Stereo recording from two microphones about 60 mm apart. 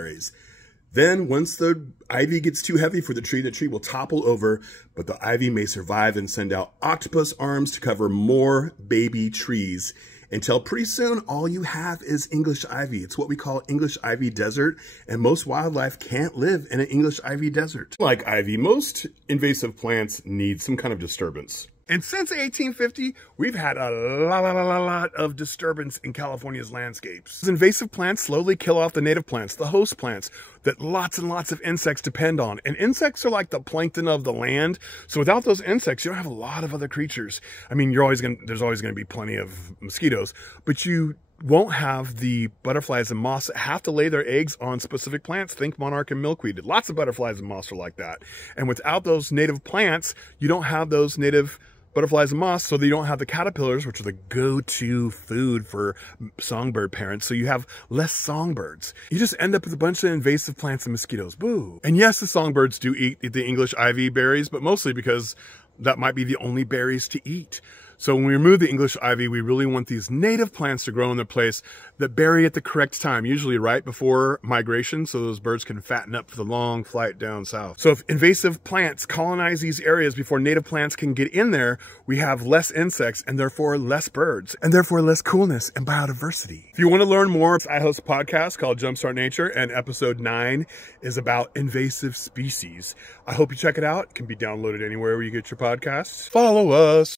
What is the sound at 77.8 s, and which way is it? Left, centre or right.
Speech, left.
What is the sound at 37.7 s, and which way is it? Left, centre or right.
Speech, left.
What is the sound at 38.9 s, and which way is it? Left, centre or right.
A man's voice, left.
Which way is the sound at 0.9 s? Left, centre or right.
Left.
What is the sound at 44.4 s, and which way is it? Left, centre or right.
Speech, left.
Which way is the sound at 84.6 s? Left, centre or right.
Left.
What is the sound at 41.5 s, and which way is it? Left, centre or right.
Speech, left.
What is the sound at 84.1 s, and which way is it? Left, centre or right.
Speech, left.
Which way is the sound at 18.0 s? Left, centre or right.
Left.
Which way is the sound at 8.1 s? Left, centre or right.
Left.